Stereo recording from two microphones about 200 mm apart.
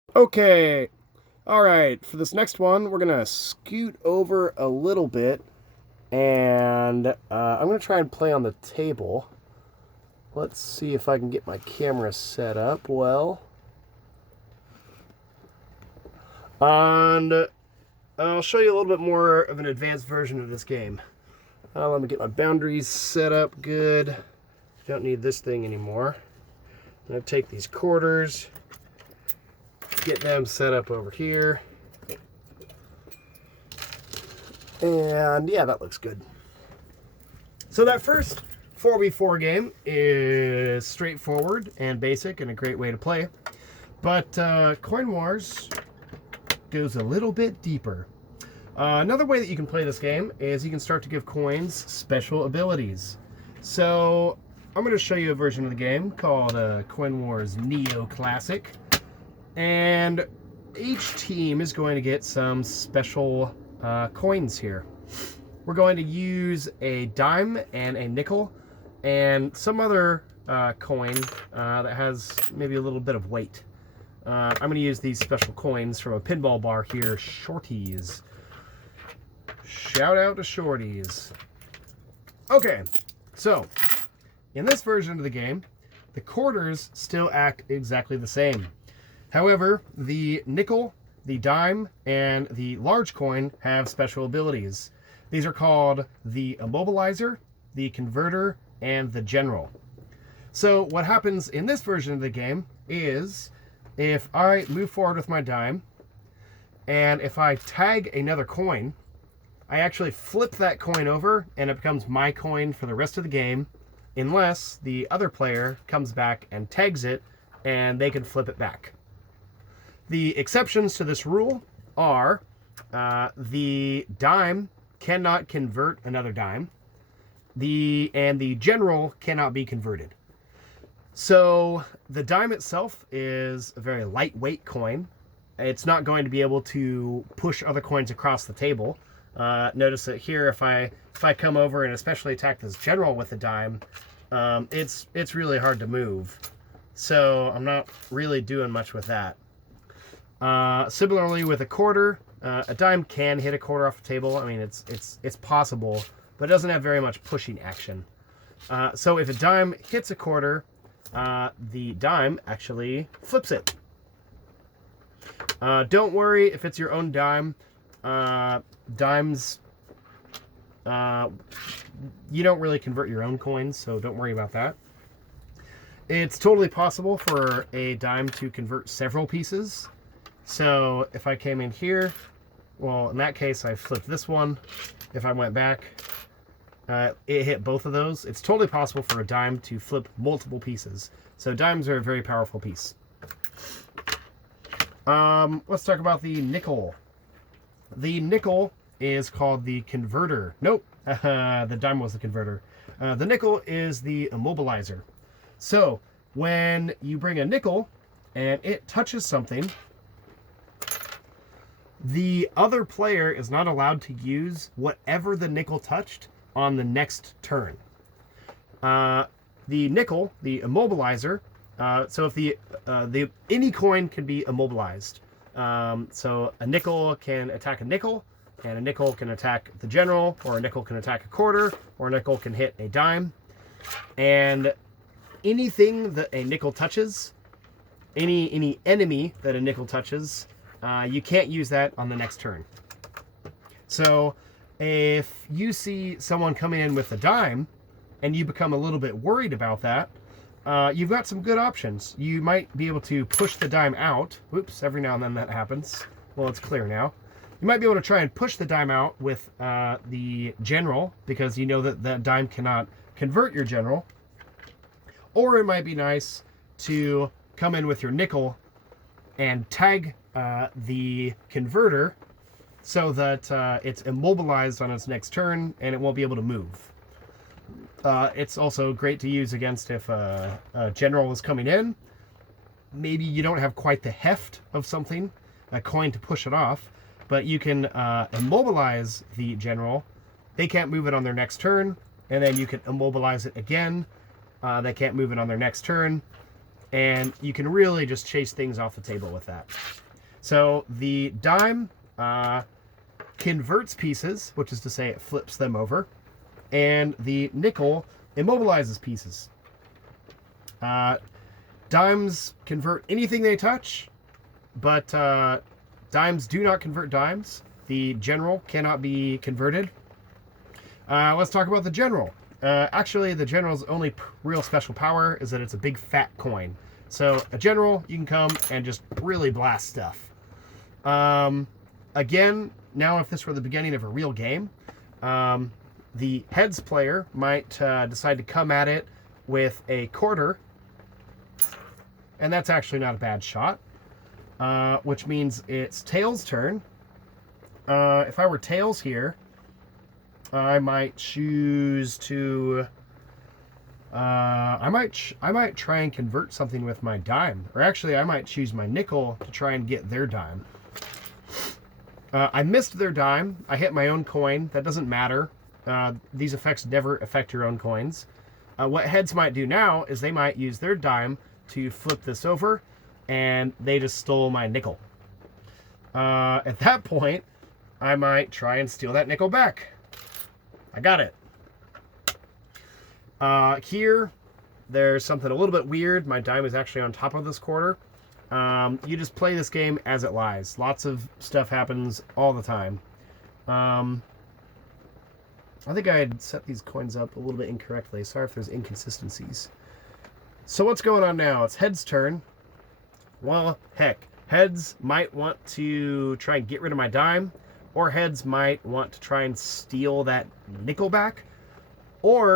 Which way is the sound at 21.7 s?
30° right (ahead or behind).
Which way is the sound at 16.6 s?
20° right (ahead or behind).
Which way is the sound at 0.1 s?
25° right (ahead or behind).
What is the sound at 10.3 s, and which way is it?
Speech, 20° right (ahead or behind).